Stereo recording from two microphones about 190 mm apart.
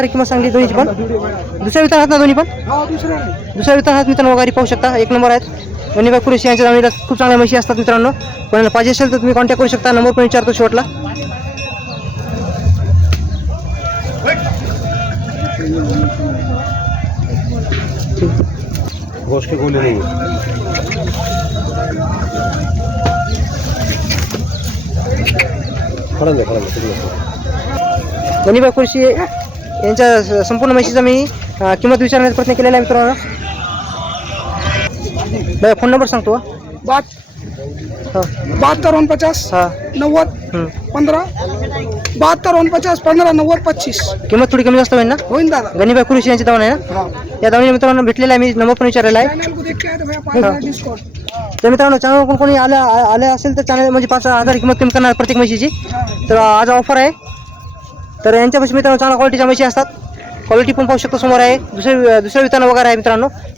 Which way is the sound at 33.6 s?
40° right (ahead or behind).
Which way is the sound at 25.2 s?
60° left (ahead or behind).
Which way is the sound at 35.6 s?
Centre (ahead or behind).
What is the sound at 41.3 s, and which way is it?
Speech, 35° right (ahead or behind).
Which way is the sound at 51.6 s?
15° right (ahead or behind).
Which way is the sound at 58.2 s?
10° right (ahead or behind).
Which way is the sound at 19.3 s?
50° left (ahead or behind).